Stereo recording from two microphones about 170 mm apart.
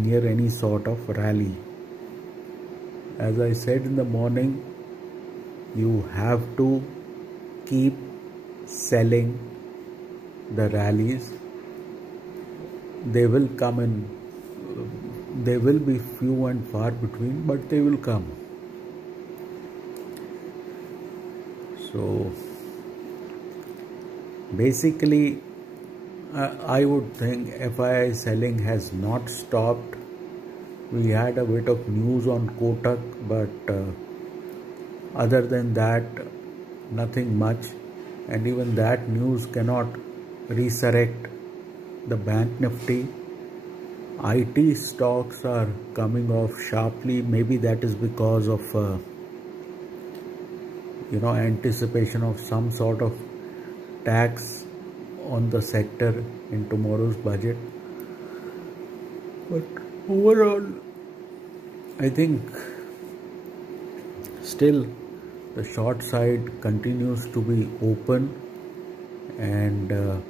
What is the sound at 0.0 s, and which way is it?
Speech, 15° left (ahead or behind).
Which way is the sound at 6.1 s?
15° left (ahead or behind).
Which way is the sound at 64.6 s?
5° left (ahead or behind).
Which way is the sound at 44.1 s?
15° left (ahead or behind).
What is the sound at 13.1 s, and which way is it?
Speech, 15° left (ahead or behind).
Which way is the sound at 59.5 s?
10° left (ahead or behind).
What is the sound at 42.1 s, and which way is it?
A man's voice, 15° left (ahead or behind).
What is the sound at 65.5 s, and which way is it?
Speech, 15° left (ahead or behind).